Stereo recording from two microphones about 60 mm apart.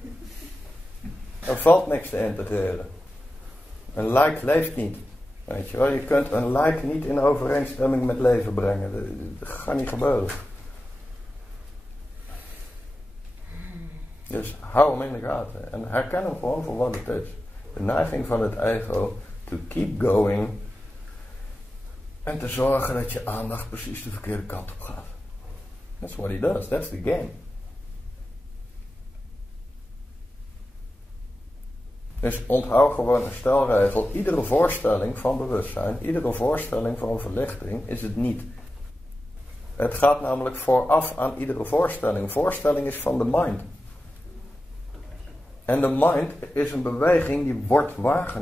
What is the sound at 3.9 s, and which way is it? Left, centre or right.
Speech, left.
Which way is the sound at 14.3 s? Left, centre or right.
Left.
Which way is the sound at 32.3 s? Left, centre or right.
Left.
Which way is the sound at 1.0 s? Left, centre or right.
Centre.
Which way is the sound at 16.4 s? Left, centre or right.
Left.